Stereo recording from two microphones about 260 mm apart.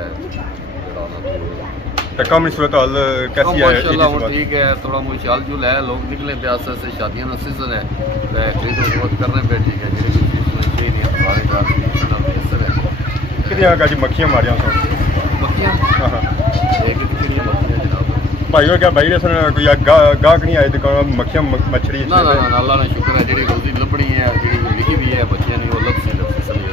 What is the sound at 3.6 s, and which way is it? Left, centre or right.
Speech, right.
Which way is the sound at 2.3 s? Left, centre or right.
Centre.